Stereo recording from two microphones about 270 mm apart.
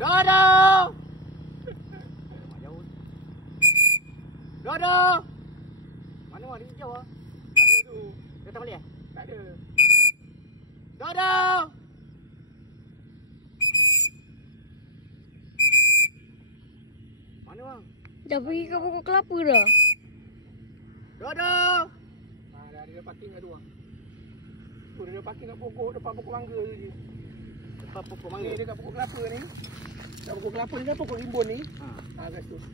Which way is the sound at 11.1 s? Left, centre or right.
Centre.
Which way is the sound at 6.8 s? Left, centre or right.
Centre.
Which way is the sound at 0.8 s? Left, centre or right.
Centre.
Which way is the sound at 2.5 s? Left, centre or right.
Centre.